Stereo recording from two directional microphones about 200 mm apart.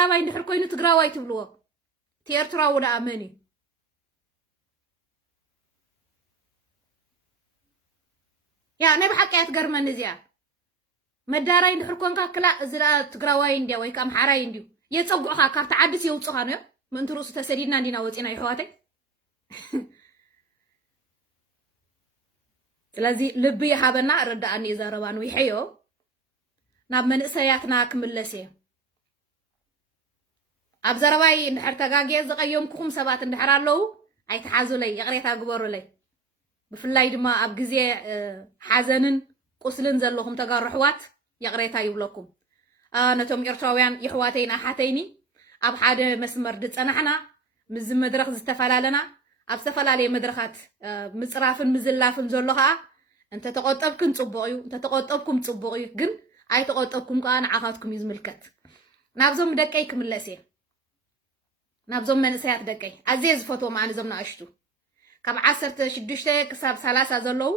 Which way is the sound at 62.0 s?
20° left (ahead or behind).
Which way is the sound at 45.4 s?
15° left (ahead or behind).